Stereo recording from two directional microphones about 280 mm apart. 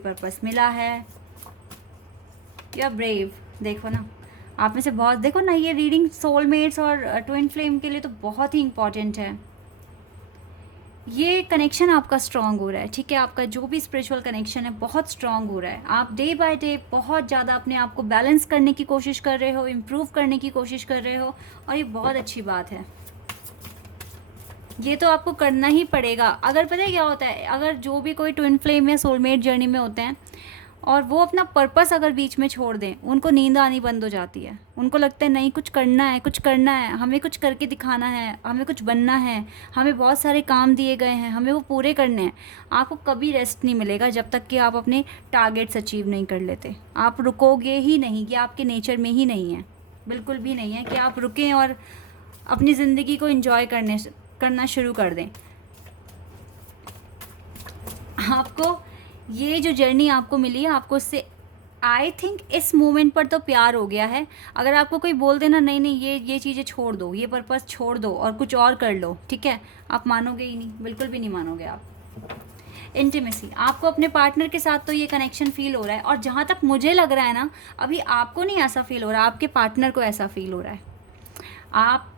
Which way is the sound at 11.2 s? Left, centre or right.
Right.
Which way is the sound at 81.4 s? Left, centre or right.
Right.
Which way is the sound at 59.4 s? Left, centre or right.
Right.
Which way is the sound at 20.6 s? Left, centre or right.
Right.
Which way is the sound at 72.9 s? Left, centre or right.
Right.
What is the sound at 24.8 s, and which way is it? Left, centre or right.
Speech, right.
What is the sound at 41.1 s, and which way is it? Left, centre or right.
A woman's voice, right.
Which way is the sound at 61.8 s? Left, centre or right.
Right.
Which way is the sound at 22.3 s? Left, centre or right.
Right.